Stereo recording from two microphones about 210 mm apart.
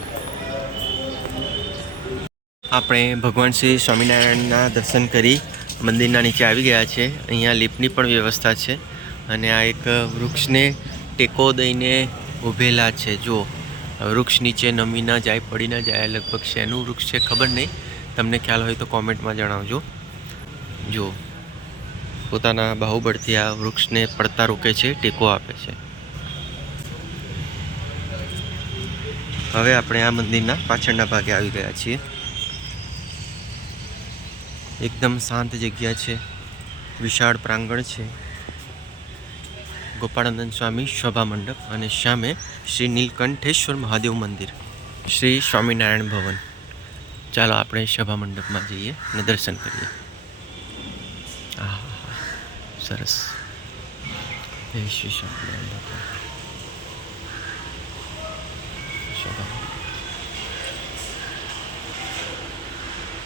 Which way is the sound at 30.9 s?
30° right (ahead or behind).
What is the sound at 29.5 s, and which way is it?
Speech, 10° left (ahead or behind).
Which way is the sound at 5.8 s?
10° left (ahead or behind).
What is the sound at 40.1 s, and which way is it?
Speech, 5° left (ahead or behind).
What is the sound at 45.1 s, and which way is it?
Speech, 10° left (ahead or behind).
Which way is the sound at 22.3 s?
5° left (ahead or behind).